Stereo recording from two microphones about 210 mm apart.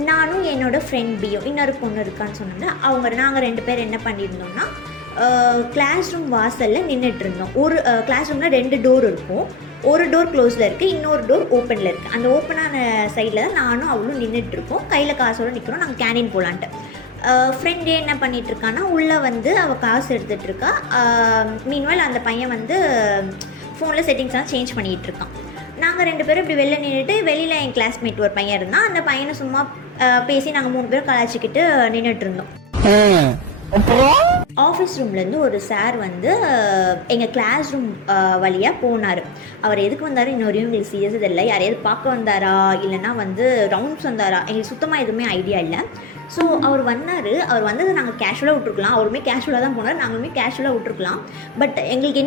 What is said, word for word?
நானும் என்னோடய ஃப்ரெண்ட் பியோ இன்னொரு பொண்ணு இருக்கான்னு சொன்னோம்னா அவங்க நாங்கள் ரெண்டு பேர் என்ன பண்ணியிருந்தோம்னா கிளாஸ் ரூம் வாசலில் நின்றுட்டுருந்தோம். ஒரு கிளாஸ் ரூமில் ரெண்டு டோர் இருக்கும், ஒரு டோர் க்ளோஸில் இருக்குது, இன்னொரு டோர் ஓப்பனில் இருக்குது. அந்த ஓப்பனான சைடில் தான் நானும் அவளும் நின்றுட்டுருக்கோம், கையில் காசோடு நிற்கிறோம். நாங்கள் கேண்டீன் போகலான்ட்டு. ஃப்ரெண்டே என்ன பண்ணிகிட்ருக்கான்னா உள்ளே வந்து அவள் காசு எடுத்துகிட்ருக்கா. மீன்வாயில் அந்த பையன் வந்து ஃபோனில் செட்டிங்ஸ்லாம் சேஞ்ச் பண்ணிகிட்ருக்கான். நாங்கள் ரெண்டு பேரும் இப்படி வெளில நின்றுட்டு வெளியில் என் கிளாஸ்மேட் ஒரு பையன் இருந்தான். அந்த பையனை சும்மா பேசி நாங்கள் மூணு பேரும் கலாச்சிக்கிட்டு நின்றுட்டு இருந்தோம். ஆஃபீஸ் ரூம்லேருந்து ஒரு சார் வந்து எங்கள் கிளாஸ் ரூம் வழியாக போனார். அவர் எதுக்கு வந்தார் இன்னொரு எங்களுக்கு சீரியஸ் இல்லை. யாரையாவது பார்க்க வந்தாரா இல்லைனா வந்து ரவுண்ட்ஸ் வந்தாரா எங்களுக்கு சுத்தமாக எதுவுமே ஐடியா இல்லை. ஸோ அவர் வந்தார். அவர் வந்ததை நாங்கள் கேஷுவலாக விட்டுருக்கலாம். அவருமே கேஷுவலாக தான் போனார், நாங்களுமே கேஷுவலாக விட்டுருக்கலாம். பட் எங்களுக்கு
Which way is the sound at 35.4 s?
50° left (ahead or behind).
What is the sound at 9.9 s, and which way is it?
A woman's voice, 40° left (ahead or behind).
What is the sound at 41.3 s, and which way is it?
A woman's voice, 45° left (ahead or behind).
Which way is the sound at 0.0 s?
45° left (ahead or behind).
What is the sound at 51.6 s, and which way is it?
A woman's voice, 45° left (ahead or behind).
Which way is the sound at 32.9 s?
45° right (ahead or behind).